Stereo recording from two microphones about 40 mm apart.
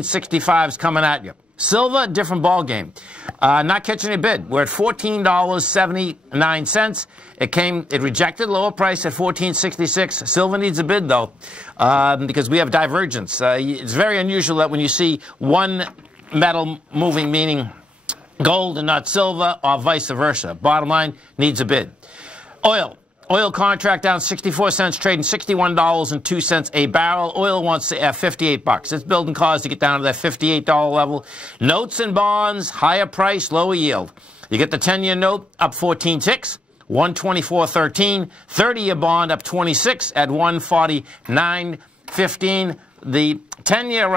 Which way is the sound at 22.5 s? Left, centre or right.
Right.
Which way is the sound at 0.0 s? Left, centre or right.
Right.